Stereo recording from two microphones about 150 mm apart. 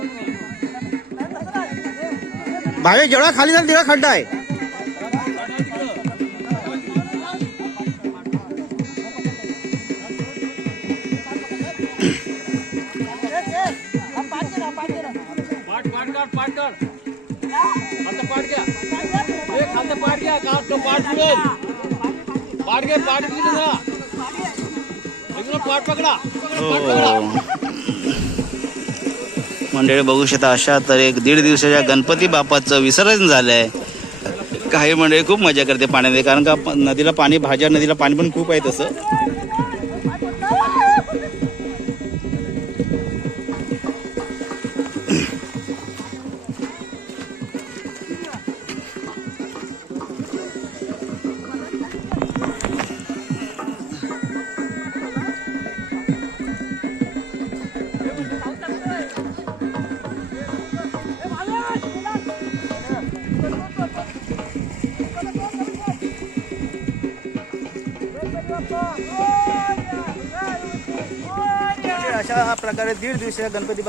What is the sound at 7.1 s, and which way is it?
Music, 45° right (ahead or behind).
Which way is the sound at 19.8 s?
90° left.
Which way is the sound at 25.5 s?
90° left.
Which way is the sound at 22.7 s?
75° left (ahead or behind).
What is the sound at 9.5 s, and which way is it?
Music, 90° right.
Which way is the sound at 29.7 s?
Centre (ahead or behind).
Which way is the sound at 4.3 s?
90° right.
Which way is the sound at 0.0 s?
90° right.